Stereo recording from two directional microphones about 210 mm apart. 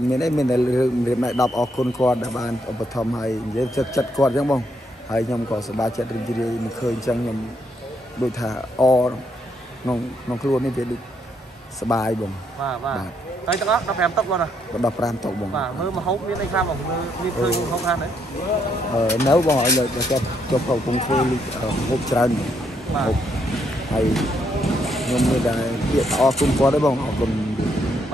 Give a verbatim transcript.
mình ấy mình là điểm này đọc ở con con đã bàn ở bậc thầm hay dễ chặt chặt con chẳng bông hay nhom có sự ba chặt đến chỉ mình khơi chẳng nhom đôi thả o nong nong luôn nên việc đượcสบายบ่งไปจังอ่ะดับแรมตกluôn àดับแรมตกบ่งมือมาhốt miếng nàyข้ามบ่งมือมีเคยhốtข้ามđấy nếuบ่hỏi là cho cho cầu công phu hốt trần hốt hay nhưng mà đại hiện o cùng có đấyบ่งhọ còn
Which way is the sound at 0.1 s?
15° left (ahead or behind).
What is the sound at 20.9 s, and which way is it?
Speech, 30° left (ahead or behind).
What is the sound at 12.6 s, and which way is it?
Speech, centre (ahead or behind).